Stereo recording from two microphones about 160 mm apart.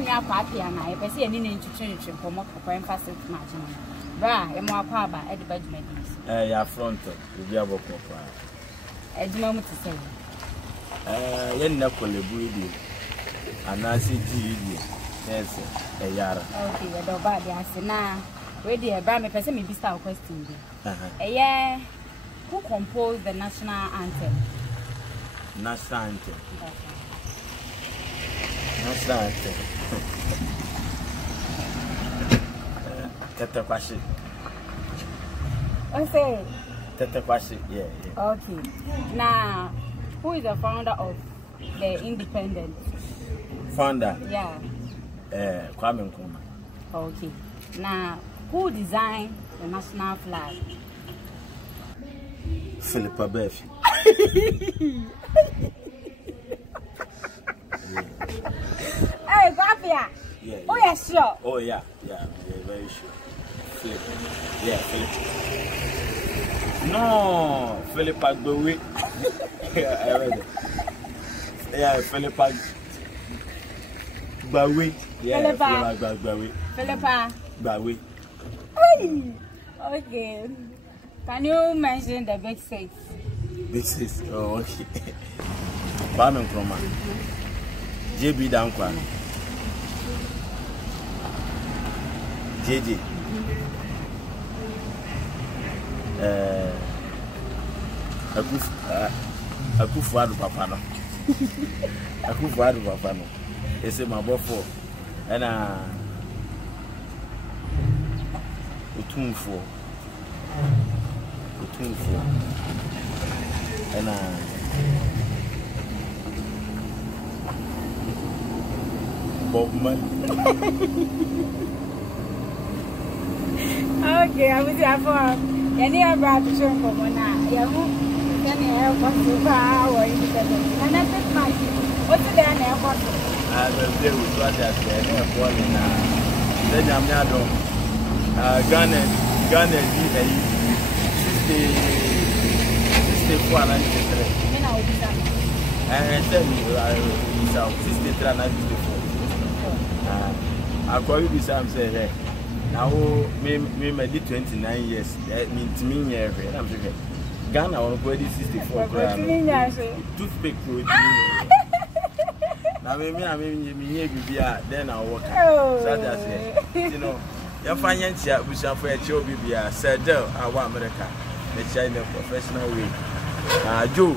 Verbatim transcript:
Ya kwa pia na e pese eni ne ntwetwe komo kwa emphasis margin. Bra, e mo akwa ba e de badwuma di. Eh ya front obi aboko kwa. E dwuma mu tse. Eh ye nna kolebu di. Anasi ji di. Yes, e yara. Okay, e do ba di ase na we di e bra me pese me bi style question di. Uh-huh. E ye who composed the national anthem? National anthem. Okay. National anthem. Tete Kwashi. What's it? Tete Kwashi, yeah, yeah. Okay. Now, who is the founder of the Independent? Founder? Yeah. Uh, Kwame Nkrumah. Okay. Now, who designed the national flag? Philip Abefi. Hey, Grafia. Yeah, yeah. Oh, yeah, sure. Oh, yeah, yeah, yeah, very sure. Philip. Yeah, Philip. No, Philip Agbewi. Yeah, I read it. Yeah, Philip Agbewi. Yeah, Philip Agbewi. Philip Agbewi. Hey, okay. Can you mention the big six? Big six, oh, okay. Kwame Nkrumah. J B Dankwa. J J. Uh, Akufo-Addo Papa no. Akufo-Addo Papa no. Ese mabofo. Ena Otumfo. Otumfo. Ena Bob Marley. Okay, I was here for any about to show for Mona. Yamu, then you have got to power independent. And I said, my what's the name of it? I will deal with what I said. Then I'm not done. Ghana, Ghana, sixty, sixty-four, ninety-three. And tell me, sixty-three and ninety-four. I call you this time say hey. Now me me me did twenty-nine years. Means me year. I'm saying Ghana on go di sixty-four. Toothpick pro. Now me me I me me bibia then I work. So that's it. You know, you find yantia we shall for a job bibia. Said I want America. The China professional way. Ah Joe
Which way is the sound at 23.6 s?
5° right (ahead or behind).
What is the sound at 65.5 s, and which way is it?
Vehicle, 60° left (ahead or behind).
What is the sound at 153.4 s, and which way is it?
Speech, 5° left (ahead or behind).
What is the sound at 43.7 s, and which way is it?
Speech, 5° left (ahead or behind).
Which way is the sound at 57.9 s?
10° right (ahead or behind).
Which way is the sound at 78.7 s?
10° right (ahead or behind).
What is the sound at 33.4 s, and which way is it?
Speech, 5° left (ahead or behind).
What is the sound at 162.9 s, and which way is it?
Speech, 15° left (ahead or behind).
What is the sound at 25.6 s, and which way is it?
Speech, 10° left (ahead or behind).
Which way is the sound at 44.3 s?
5° right (ahead or behind).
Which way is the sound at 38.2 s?
10° right (ahead or behind).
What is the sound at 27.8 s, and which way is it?
Vehicle, 45° left (ahead or behind).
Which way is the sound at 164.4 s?
Centre (ahead or behind).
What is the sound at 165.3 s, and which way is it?
Speech, 20° right (ahead or behind).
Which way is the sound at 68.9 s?
15° right (ahead or behind).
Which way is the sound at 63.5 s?
35° left (ahead or behind).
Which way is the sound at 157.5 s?
10° left (ahead or behind).